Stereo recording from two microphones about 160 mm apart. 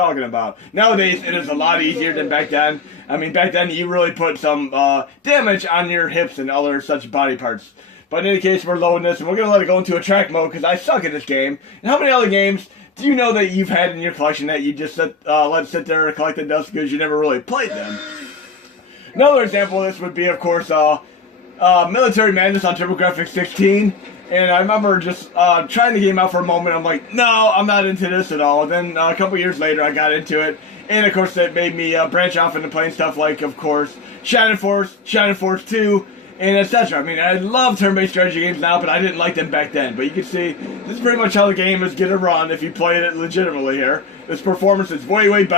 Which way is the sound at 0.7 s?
45° left (ahead or behind).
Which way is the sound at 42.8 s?
45° left (ahead or behind).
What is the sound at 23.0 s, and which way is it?
A man's voice, 45° left (ahead or behind).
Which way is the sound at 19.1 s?
40° left (ahead or behind).